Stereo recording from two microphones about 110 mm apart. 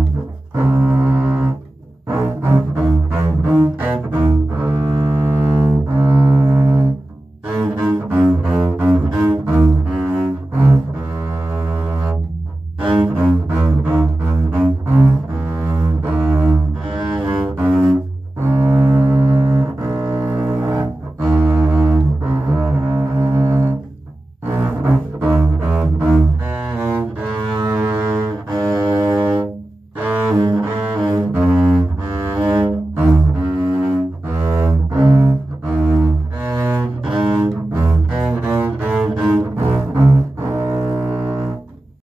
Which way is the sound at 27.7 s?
20° right (ahead or behind).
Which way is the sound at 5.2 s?
20° right (ahead or behind).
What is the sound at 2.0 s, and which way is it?
Cello, 25° right (ahead or behind).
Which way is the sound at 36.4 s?
20° right (ahead or behind).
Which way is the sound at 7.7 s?
20° right (ahead or behind).